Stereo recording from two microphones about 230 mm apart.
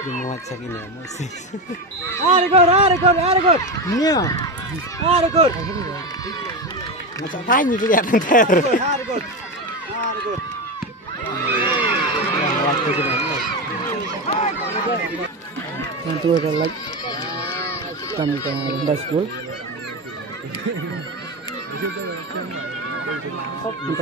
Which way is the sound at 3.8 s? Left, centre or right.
Centre.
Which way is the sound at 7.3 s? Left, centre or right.
Left.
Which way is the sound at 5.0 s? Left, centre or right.
Right.